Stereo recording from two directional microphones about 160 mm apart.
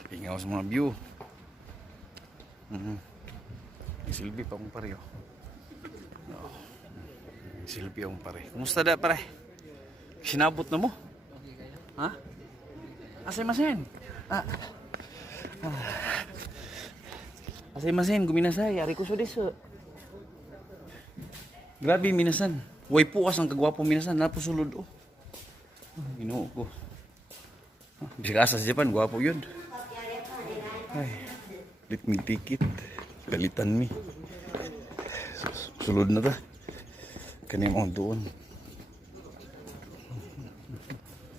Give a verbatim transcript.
Ingaw sa mga view. Mm-hmm. Silbi pa akong pare. Oh. Silbi akong pare. Kumusta da pare? Sinabot na mo? Ha? Asay-masin. Ah. Ah. Asay-masin, guminasay. Ari ko so deso. Grabe minasan. Way pukas ang kagwapo minasan. Napusulod oh. Ah, Ginoo ko. Ah, bisa ka sa Japan, gwapo yun. Ay. Let me take it. Galitan mi. Sulod na ta. Kani mo doon.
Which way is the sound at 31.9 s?
10° left (ahead or behind).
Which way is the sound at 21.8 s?
10° left (ahead or behind).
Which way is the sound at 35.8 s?
20° left (ahead or behind).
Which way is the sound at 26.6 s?
10° left (ahead or behind).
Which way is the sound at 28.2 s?
10° left (ahead or behind).